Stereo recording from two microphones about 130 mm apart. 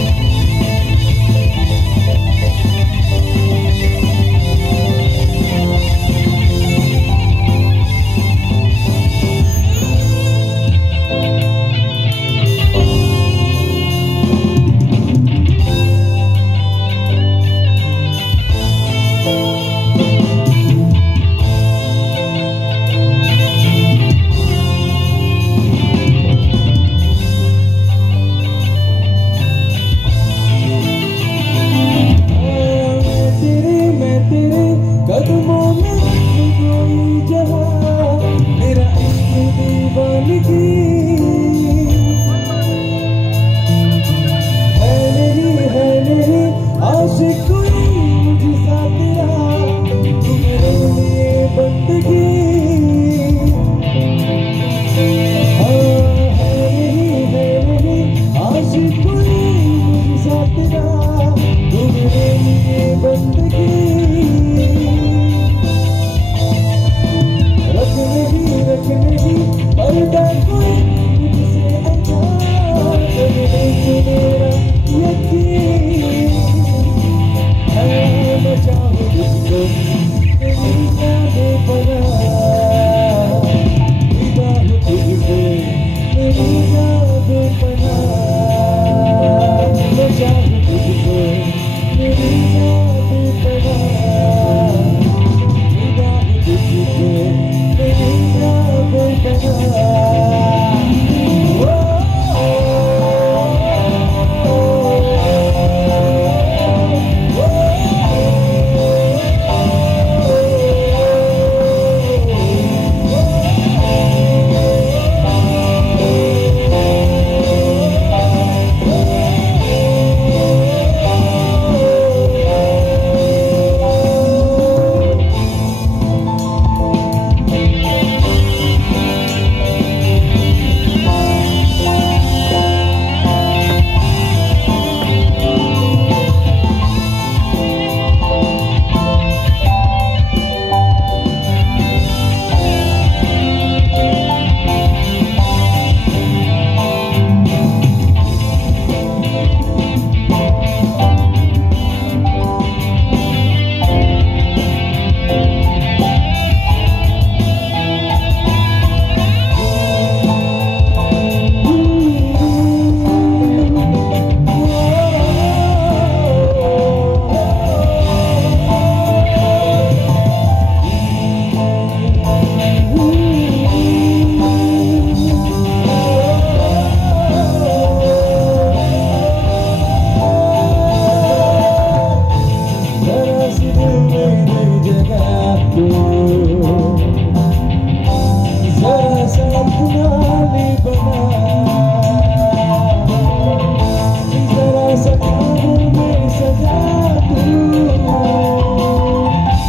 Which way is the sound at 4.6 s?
55° left (ahead or behind).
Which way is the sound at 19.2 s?
55° left (ahead or behind).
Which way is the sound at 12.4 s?
55° left (ahead or behind).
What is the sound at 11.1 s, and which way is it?
Music, 55° left (ahead or behind).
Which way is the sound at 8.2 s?
55° left (ahead or behind).